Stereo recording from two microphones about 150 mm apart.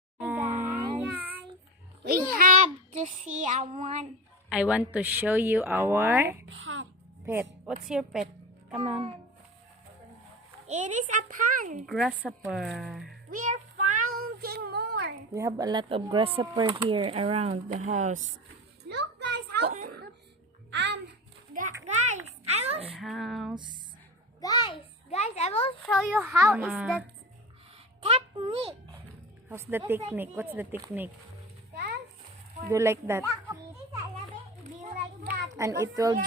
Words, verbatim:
Guys, we have to see our one. I want to show you our pet. Pet. What's your pet? Come on. It is a pan. Grasshopper. We are finding more. We have a lot of grasshopper here around the house. Look, guys, how oh. um, guys, I will. Our house. Guys, guys, I will show you how Mama. is the technique. How's the it's technique? Like What's the technique? Yes. Do like that. Be like that. And it will.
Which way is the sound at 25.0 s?
45° left (ahead or behind).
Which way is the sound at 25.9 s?
5° right (ahead or behind).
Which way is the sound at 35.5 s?
20° right (ahead or behind).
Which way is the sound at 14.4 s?
90° right.